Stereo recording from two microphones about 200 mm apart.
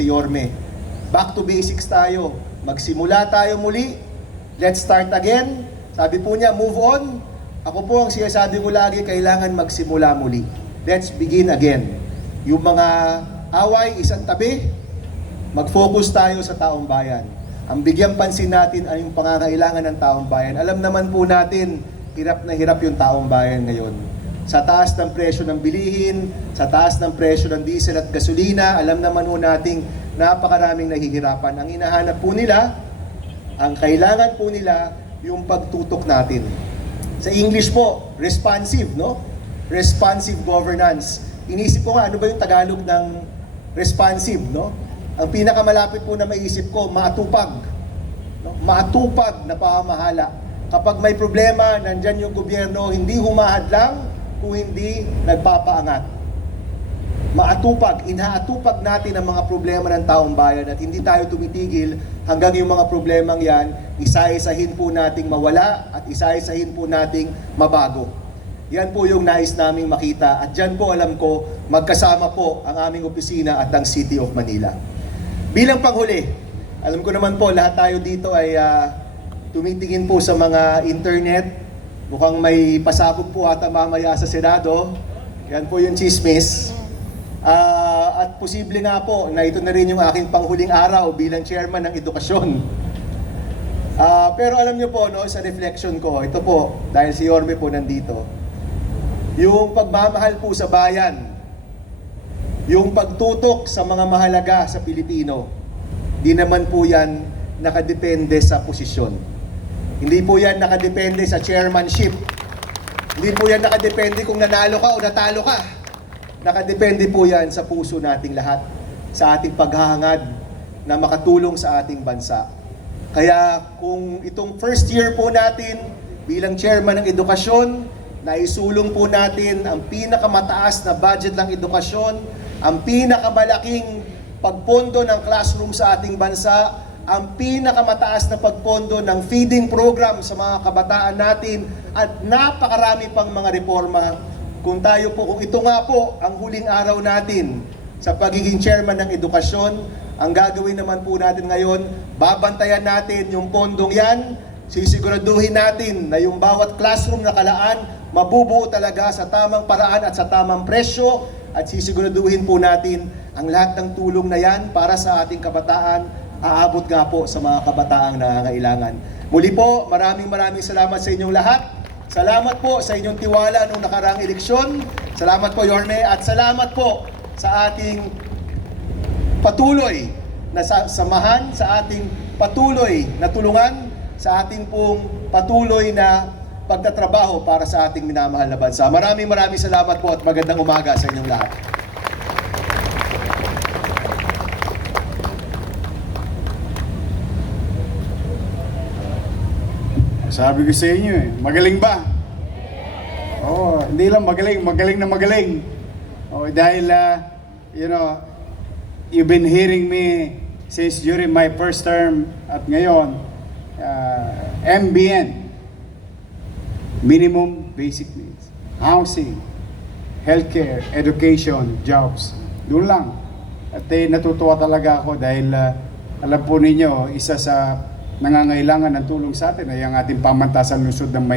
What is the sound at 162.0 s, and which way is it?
A man's voice, 55° left (ahead or behind).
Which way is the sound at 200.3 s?
55° left (ahead or behind).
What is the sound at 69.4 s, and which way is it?
Speech, 55° left (ahead or behind).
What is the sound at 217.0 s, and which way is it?
A man's voice, 55° left (ahead or behind).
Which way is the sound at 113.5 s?
55° left (ahead or behind).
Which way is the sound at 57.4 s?
55° left (ahead or behind).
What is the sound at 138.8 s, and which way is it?
A man's voice, 55° left (ahead or behind).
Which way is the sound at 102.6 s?
55° left (ahead or behind).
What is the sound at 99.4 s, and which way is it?
A man's voice, 55° left (ahead or behind).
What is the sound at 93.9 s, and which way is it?
A man's voice, 55° left (ahead or behind).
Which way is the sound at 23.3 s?
55° left (ahead or behind).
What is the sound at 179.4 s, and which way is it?
A man's voice, 55° left (ahead or behind).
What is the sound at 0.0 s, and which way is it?
A man's voice, 55° left (ahead or behind).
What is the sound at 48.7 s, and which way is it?
A man's voice, 55° left (ahead or behind).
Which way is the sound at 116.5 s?
55° left (ahead or behind).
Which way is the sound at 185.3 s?
55° left (ahead or behind).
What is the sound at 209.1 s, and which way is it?
A man's voice, 55° left (ahead or behind).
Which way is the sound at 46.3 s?
55° left (ahead or behind).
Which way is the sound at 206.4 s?
55° left (ahead or behind).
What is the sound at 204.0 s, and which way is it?
A man's voice, 55° left (ahead or behind).